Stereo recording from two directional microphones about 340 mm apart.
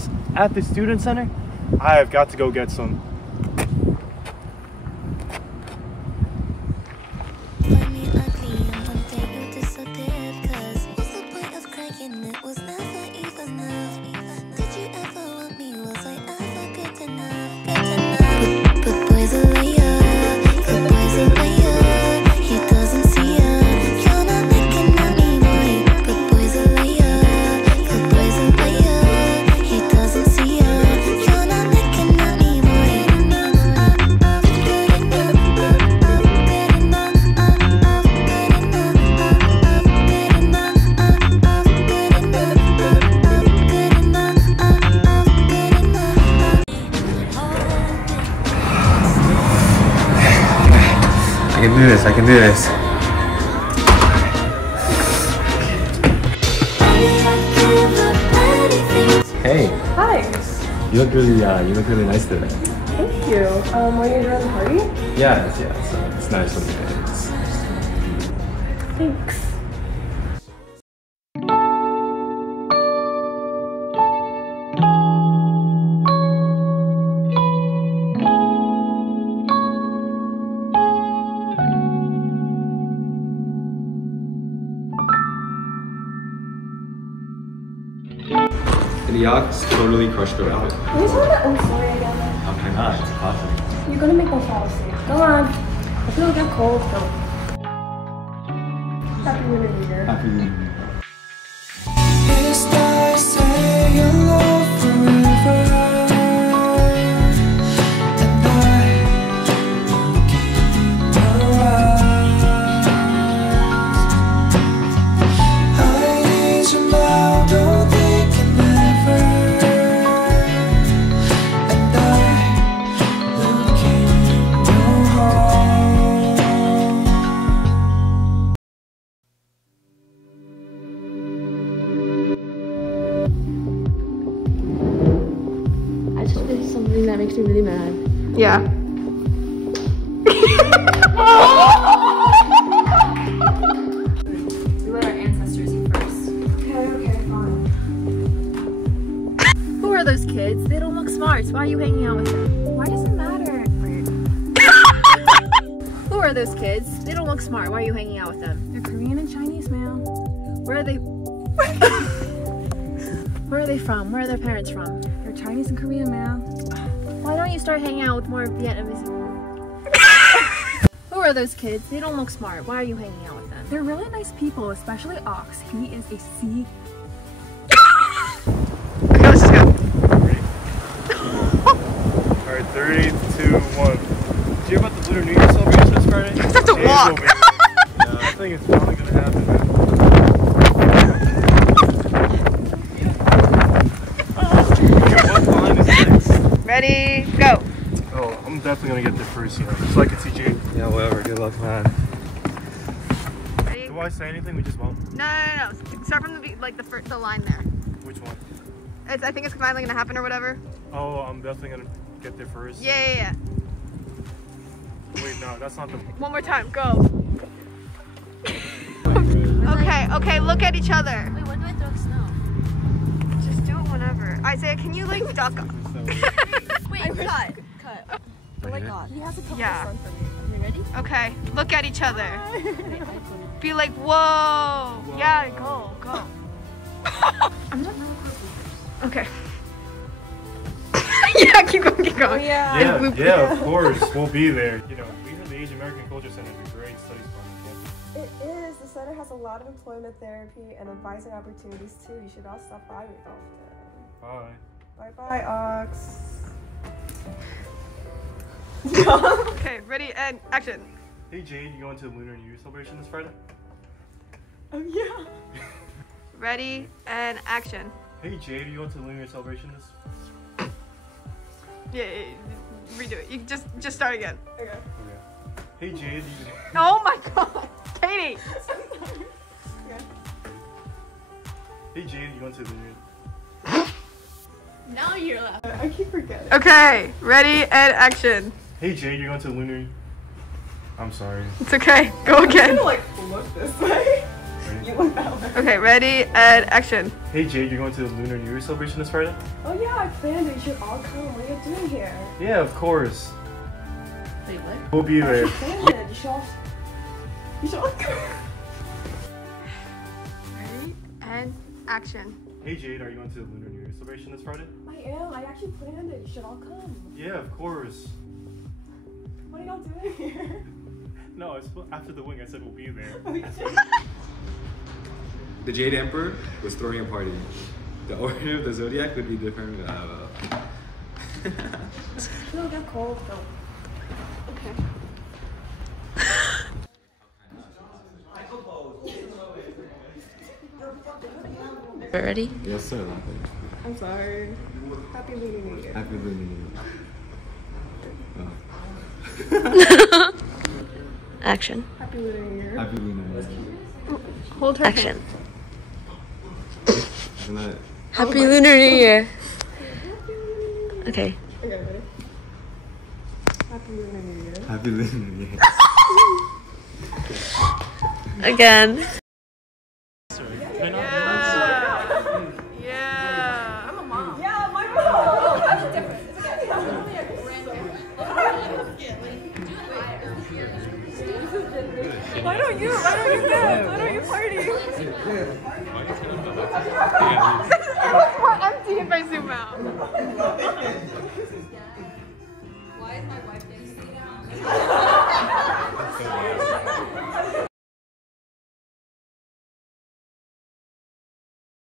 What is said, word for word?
at the Student Center? I have got to go get some. I can do this, I can do this. Hey. Hi. You look really, uh, you look really nice today. Thank you. Um, are you doing a party? Yeah, it's, yeah, it's, uh, it's nice when you do it. Thanks. The Ox totally crushed the rabbit. Can you tell that I'm sorry again? How can I not? It's a classic. You're gonna make me fall asleep. Go on. I feel like I'm cold. Go. Happy Lunar New Year. Happy Lunar New Year. Something that makes me really mad. Yeah. We let our ancestors eat first. Okay, okay, fine. Who are those kids? They don't look smart. Why are you hanging out with them? Why does it matter? Who are those kids? They don't look smart. Why are you hanging out with them? They're Korean and Chinese, ma'am. Where are they? Where are they from? Where are their parents from? They're Chinese and Korean, ma'am. Why don't you start hanging out with more Vietnamese? Who are those kids? They don't look smart. Why are you hanging out with them? They're really nice people, especially Ox. He is a C. Okay, let's just go. Alright, three, two, one. Did you hear about the Lunar New Year celebration this Friday? I have to walk. Yeah, I think it's probably gonna happen, man. Ready, go! Oh, I'm definitely gonna get there first, you know, so I can see Jade. Yeah, whatever. Good luck, man. Ready? Do I say anything? We just won't. No, no, no. no. Start from the like the first, the line there. Which one? It's, I think it's finally gonna happen or whatever. Oh, I'm definitely gonna get there first. Yeah, yeah, yeah. Wait, no, that's not the. One more time, go. Okay, okay, look at each other. Wait, when do I throw the snow? Just do it whenever. Isaiah, can you like duck up? Wait, cut, cut. Oh my god. He has a couple yeah. of sun for me. Are you ready? Okay, look at each other. Be like, whoa. whoa. Yeah, go, go. I'm not Okay. Yeah, keep going, keep going. Oh, yeah, yeah, yeah, yeah, of course. We'll be there. You know, we have the Asian American Culture Center, a great study spot on campus. It is. The center has a lot of employment therapy and advising opportunities too. You should all stop by with often. Bye. Bye bye, Ox. Okay, ready and action. Hey Jade, you going to the Lunar New Year celebration this Friday? Oh yeah. Ready and action. Hey Jade, you going to the Lunar New Year celebration this? Yeah, yeah, yeah, redo it. You just just start again. Okay. Okay. Hey Jade. You... Oh my god, Katie. Okay. Hey Jade, you going to the Lunar New Year? Now you're laughing. I keep forgetting. Okay, ready and action. Hey Jade, you're going to the Lunar. I'm sorry. It's okay. Go again. I'm gonna like look this way. Ready? You look that way. Okay, ready and action. Hey Jade, you're going to the Lunar New Year celebration this Friday? Oh yeah, I planned it. You should all come. What are you doing here? Yeah, of course. Wait, what? We'll be there. You planned it. You should all. You should all come. Ready and action. Hey Jade, are you going to the Lunar New Year celebration this Friday? I am. I actually planned it. You should all come. Yeah, of course. What are y'all doing here? No, it's after the wing. I said we'll be there. The Jade Emperor was throwing a party. The order of the zodiac would be different. I don't know. It'll get cold though. Okay. Ready? Yes, sir. I'm sorry. Happy Lunar New Year. Happy Lunar New Year. Oh. Action. Happy Lunar New Year. Happy Lunar New Year. Hold her. Action. Not... Happy oh Lunar New Year. Okay. Okay, ready? Happy Lunar New Year. Happy Lunar New Year. Again. Why don't you? Why don't you dance? Why don't you party? It looks more empty if I zoom out. Why is my wife dancing now?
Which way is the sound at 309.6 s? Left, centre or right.
Centre.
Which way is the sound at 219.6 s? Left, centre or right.
Centre.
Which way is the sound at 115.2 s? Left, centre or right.
Centre.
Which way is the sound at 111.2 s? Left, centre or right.
Centre.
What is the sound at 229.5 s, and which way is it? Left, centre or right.
Speech, centre.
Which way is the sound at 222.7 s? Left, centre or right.
Centre.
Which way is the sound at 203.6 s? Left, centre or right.
Centre.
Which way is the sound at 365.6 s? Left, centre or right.
Centre.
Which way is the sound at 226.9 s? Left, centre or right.
Centre.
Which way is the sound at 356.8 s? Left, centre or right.
Centre.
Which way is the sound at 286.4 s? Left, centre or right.
Centre.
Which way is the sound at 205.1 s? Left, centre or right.
Centre.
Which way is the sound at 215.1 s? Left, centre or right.
Centre.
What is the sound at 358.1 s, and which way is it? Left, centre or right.
A woman's voice, centre.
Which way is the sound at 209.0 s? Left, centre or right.
Centre.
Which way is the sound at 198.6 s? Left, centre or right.
Centre.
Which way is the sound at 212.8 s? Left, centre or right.
Centre.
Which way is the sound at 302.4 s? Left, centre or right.
Centre.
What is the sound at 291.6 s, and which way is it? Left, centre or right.
Speech, centre.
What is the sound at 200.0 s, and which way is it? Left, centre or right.
Speech, centre.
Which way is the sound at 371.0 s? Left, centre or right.
Centre.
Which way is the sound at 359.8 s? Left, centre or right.
Centre.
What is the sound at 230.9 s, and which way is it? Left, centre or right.
Speech, centre.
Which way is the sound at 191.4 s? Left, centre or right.
Centre.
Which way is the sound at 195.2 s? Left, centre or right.
Centre.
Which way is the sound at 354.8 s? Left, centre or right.
Centre.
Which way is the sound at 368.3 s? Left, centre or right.
Centre.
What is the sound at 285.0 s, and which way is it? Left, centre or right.
A woman's voice, right.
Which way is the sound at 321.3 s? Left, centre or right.
Centre.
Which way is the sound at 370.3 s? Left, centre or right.
Centre.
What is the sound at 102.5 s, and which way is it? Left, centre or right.
Music, centre.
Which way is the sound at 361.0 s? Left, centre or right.
Centre.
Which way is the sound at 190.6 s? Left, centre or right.
Centre.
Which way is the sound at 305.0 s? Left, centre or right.
Centre.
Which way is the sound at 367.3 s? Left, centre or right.
Centre.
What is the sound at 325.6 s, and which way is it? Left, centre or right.
A man's voice, centre.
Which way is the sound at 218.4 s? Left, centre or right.
Centre.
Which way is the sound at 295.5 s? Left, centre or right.
Centre.